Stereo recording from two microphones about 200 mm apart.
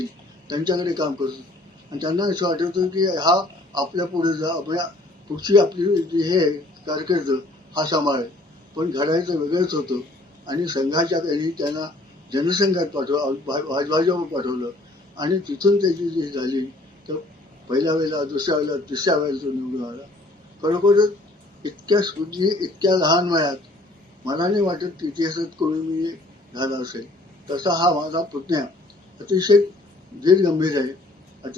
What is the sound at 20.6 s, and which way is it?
Speech, 25° right (ahead or behind).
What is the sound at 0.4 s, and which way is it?
A man's voice, 20° right (ahead or behind).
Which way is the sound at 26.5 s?
20° right (ahead or behind).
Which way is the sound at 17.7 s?
20° right (ahead or behind).